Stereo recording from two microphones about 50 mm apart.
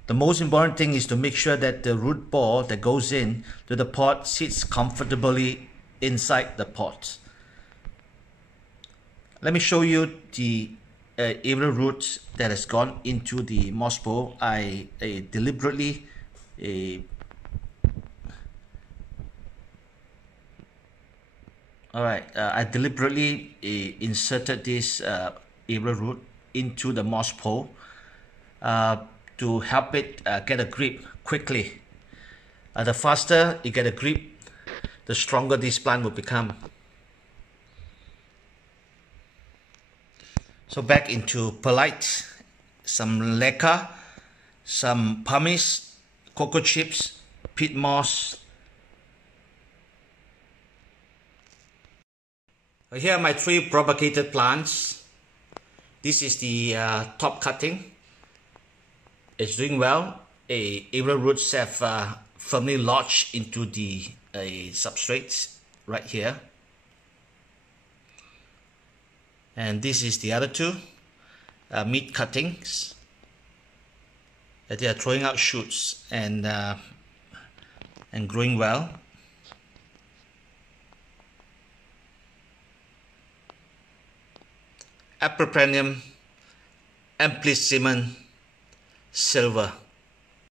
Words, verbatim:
The most important thing is to make sure that the root ball that goes in to the pot sits comfortably inside the pot. Let me show you the uh, aerial root that has gone into the moss bowl. I uh, deliberately uh, all right, uh, I deliberately uh, inserted this uh, aerial root into the moss bowl uh, to help it uh, get a grip quickly. Uh, the faster you get a grip, the stronger this plant will become. So back into perlite, some leca, some pumice, cocoa chips, peat moss. Here are my three propagated plants. This is the uh, top cutting. It's doing well. A aerial roots have uh, firmly lodged into the uh, substrates right here. And this is the other two uh, mid cuttings. Uh, they are throwing out shoots and uh, and growing well. Apiprenium amplyssimum silver.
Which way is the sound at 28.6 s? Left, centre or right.
Left.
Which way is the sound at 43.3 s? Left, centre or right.
Right.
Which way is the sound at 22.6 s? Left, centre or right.
Left.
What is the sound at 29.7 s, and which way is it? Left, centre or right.
A man's voice, left.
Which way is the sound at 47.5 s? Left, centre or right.
Left.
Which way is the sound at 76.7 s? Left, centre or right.
Centre.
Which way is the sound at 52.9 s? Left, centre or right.
Right.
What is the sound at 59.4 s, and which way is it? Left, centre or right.
Speech, right.